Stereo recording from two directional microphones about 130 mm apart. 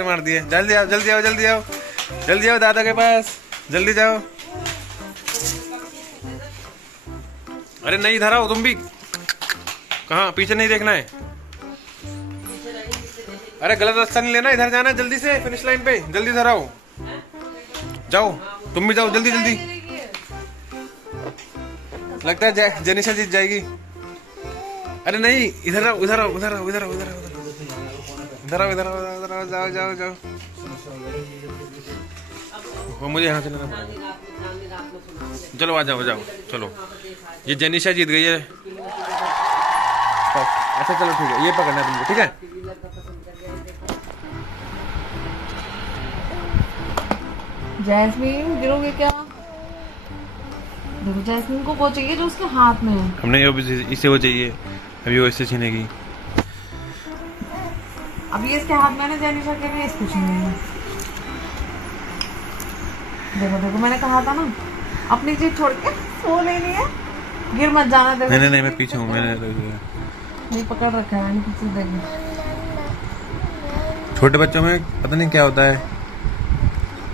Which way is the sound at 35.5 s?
15° left (ahead or behind).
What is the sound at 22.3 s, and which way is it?
Speech, 25° left (ahead or behind).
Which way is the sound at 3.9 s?
20° left (ahead or behind).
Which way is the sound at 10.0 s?
15° left (ahead or behind).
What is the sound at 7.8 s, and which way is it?
A man's voice, 10° left (ahead or behind).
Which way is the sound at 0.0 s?
20° left (ahead or behind).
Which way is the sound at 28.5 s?
20° left (ahead or behind).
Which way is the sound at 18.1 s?
30° left (ahead or behind).